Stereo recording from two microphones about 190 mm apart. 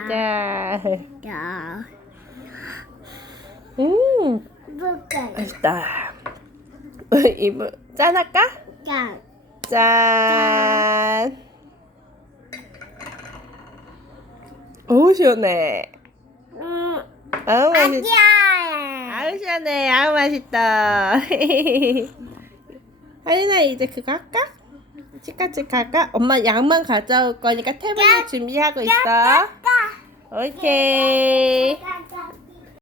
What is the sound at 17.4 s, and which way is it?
Speech, 15° right (ahead or behind).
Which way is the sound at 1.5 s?
Centre (ahead or behind).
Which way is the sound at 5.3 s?
15° right (ahead or behind).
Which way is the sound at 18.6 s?
15° right (ahead or behind).